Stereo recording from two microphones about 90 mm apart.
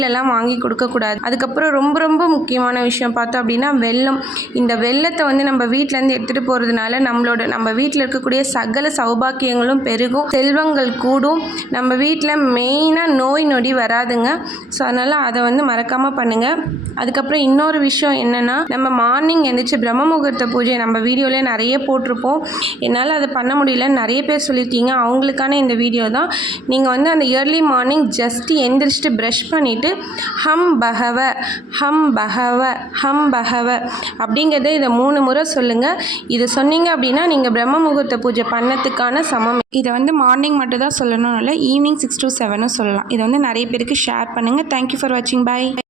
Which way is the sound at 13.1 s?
20° right (ahead or behind).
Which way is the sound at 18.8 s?
30° right (ahead or behind).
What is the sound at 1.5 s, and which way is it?
Speech, 30° right (ahead or behind).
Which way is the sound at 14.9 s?
60° right (ahead or behind).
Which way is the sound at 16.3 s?
75° right (ahead or behind).